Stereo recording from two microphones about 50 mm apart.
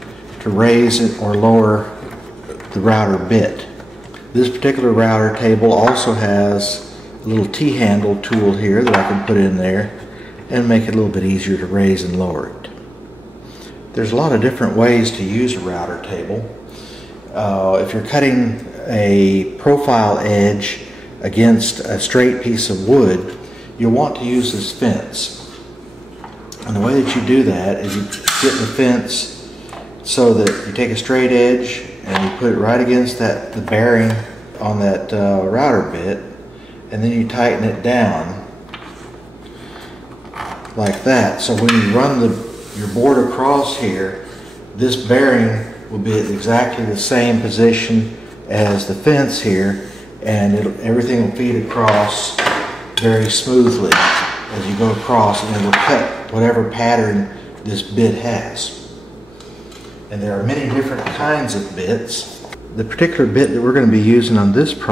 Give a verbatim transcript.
to raise it or lower the router bit. This particular router table also has a little T-handle tool here that I can put in there and make it a little bit easier to raise and lower it. There's a lot of different ways to use a router table. Uh, if you're cutting a profile edge against a straight piece of wood, you'll want to use this fence. And the way that you do that is you get the fence so that you take a straight edge and you put it right against that the bearing on that uh, router bit, and then you tighten it down like that. So when you run the your board across here, this bearing will be at exactly the same position as the fence here, and it'll, everything will feed across very smoothly as you go across, and it will cut whatever pattern this bit has. And there are many different kinds of bits. The particular bit that we're going to be using on this project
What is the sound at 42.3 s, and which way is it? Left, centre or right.
Speech, centre.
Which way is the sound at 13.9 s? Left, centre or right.
Centre.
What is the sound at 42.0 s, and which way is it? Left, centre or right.
Speech, centre.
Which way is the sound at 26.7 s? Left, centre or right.
Centre.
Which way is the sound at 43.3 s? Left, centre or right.
Centre.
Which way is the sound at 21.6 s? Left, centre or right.
Centre.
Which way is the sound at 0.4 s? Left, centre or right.
Centre.